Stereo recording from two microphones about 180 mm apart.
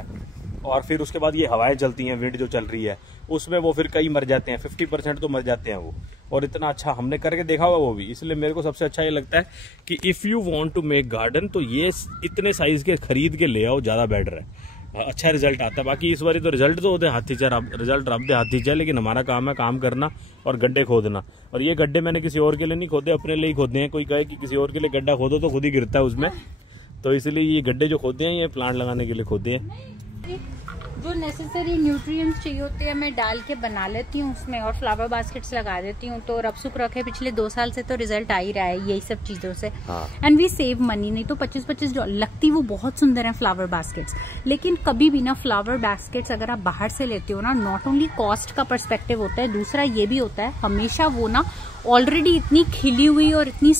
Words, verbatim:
और फिर उसके बाद ये हवाएं चलती हैं, विंड जो चल रही है उसमें वो फिर कई मर जाते हैं, फिफ्टी परसेंट तो मर जाते हैं वो। और इतना अच्छा हमने करके देखा हुआ वो भी, इसलिए मेरे को सबसे अच्छा ये लगता है कि if you want to make garden तो ये इतने साइज़ के खरीद के ले आओ, ज़्यादा बेटर है, अच्छा रिजल्ट आता है। बाकी इस बार तो रिजल्ट तो होते हाथी चा रिजल्ट रब दे हाथी चा, लेकिन हमारा काम है काम करना और गड्ढे खोदना। और ये गड्ढे मैंने किसी और के लिए नहीं खोदे, अपने लिए ही खोदे हैं। कोई कहे कि किसी और के लिए गड्ढा खोदो तो खुद ही गिरता है उसमें, तो इसलिए ये गड्ढे जो खोदे हैं ये प्लांट लगाने के लिए खोदे हैं। जो नेसेसरी न्यूट्रिएंट्स चाहिए होते हैं मैं डाल के बना लेती हूँ उसमें, और फ्लावर बास्केट्स लगा देती हूँ। तो रफसुक रखे पिछले दो साल से तो रिजल्ट आ ही रहा है यही सब चीजों से। एंड वी सेव मनी, नहीं तो पच्चीस पच्चीस डॉलर लगती, वो बहुत सुंदर है फ्लावर बास्केट्स। लेकिन कभी भी ना फ्लावर बास्केट्स अगर आप बाहर से लेते हो ना, नॉट ओनली कॉस्ट का पर्सपेक्टिव होता है, दूसरा ये भी होता है हमेशा वो ना ऑलरेडी इतनी खिली हुई और इतनी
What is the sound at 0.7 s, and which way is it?
Speech, 20° left (ahead or behind).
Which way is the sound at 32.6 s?
15° left (ahead or behind).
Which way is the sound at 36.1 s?
5° left (ahead or behind).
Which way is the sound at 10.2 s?
35° left (ahead or behind).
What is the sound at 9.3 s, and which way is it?
A man's voice, 55° left (ahead or behind).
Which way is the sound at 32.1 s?
10° right (ahead or behind).